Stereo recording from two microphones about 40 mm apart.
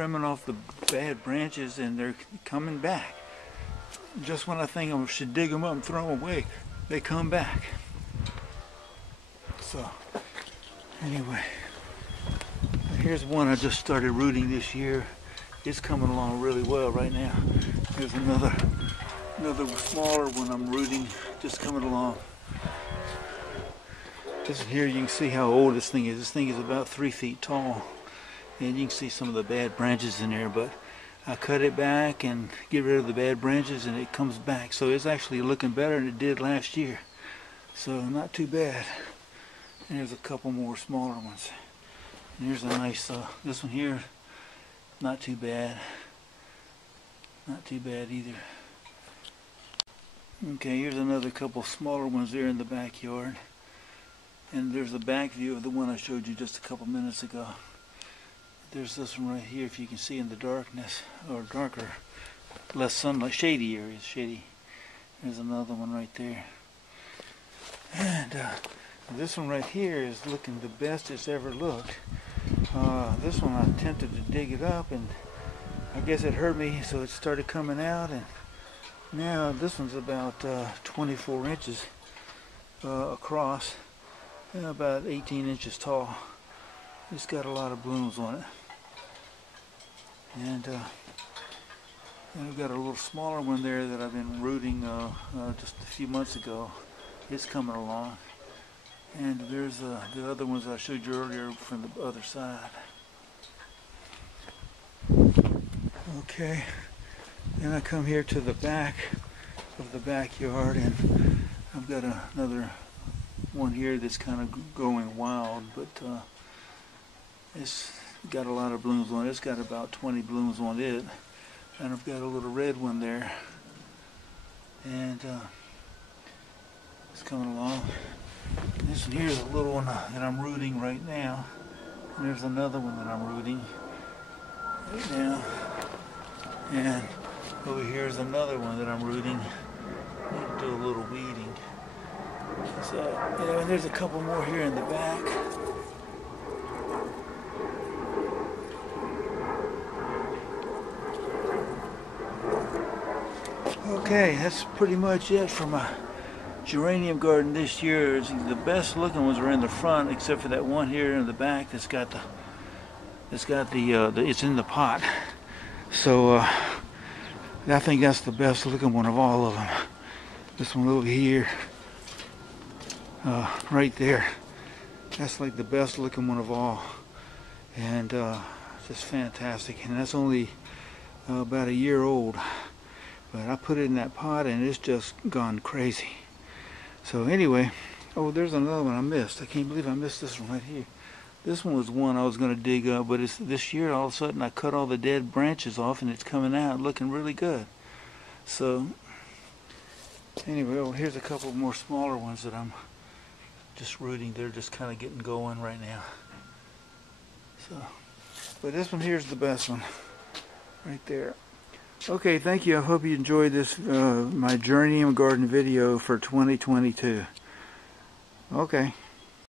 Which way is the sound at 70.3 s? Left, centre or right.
Left.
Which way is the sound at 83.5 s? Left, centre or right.
Centre.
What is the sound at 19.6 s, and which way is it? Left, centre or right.
Speech, right.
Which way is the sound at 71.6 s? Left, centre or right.
Centre.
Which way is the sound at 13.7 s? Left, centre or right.
Centre.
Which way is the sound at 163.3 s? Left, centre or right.
Centre.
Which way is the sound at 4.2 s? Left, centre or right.
Centre.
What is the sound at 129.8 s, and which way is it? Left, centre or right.
Speech, left.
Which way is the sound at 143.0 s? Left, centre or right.
Centre.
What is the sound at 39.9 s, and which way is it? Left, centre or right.
Speech, centre.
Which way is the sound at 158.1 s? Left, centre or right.
Centre.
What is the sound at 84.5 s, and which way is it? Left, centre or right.
Speech, centre.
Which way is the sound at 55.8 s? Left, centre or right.
Left.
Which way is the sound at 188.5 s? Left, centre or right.
Right.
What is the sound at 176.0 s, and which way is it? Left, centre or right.
Speech, centre.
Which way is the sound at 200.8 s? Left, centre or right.
Centre.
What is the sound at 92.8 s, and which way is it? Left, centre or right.
Speech, left.